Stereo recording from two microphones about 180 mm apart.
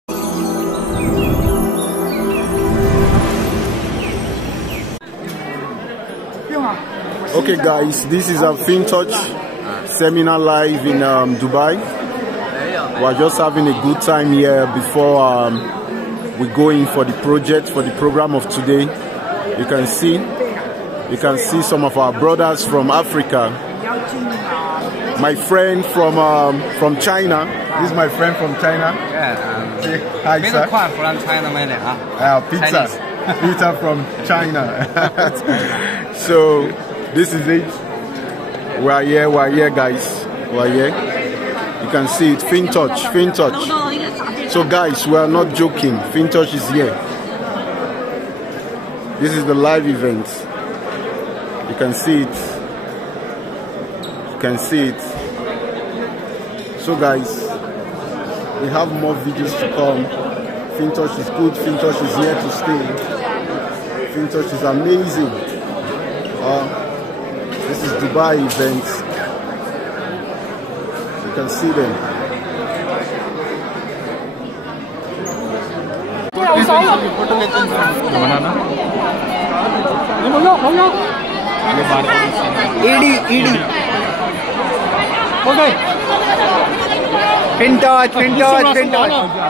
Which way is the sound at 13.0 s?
10° right (ahead or behind).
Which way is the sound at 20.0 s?
10° right (ahead or behind).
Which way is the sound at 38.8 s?
5° left (ahead or behind).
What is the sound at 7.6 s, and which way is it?
Speech, 25° right (ahead or behind).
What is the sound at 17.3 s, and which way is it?
A man's voice, 10° right (ahead or behind).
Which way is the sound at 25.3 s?
15° right (ahead or behind).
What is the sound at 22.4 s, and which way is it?
Speech, 10° right (ahead or behind).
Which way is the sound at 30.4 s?
20° right (ahead or behind).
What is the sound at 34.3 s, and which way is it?
Speech, 10° right (ahead or behind).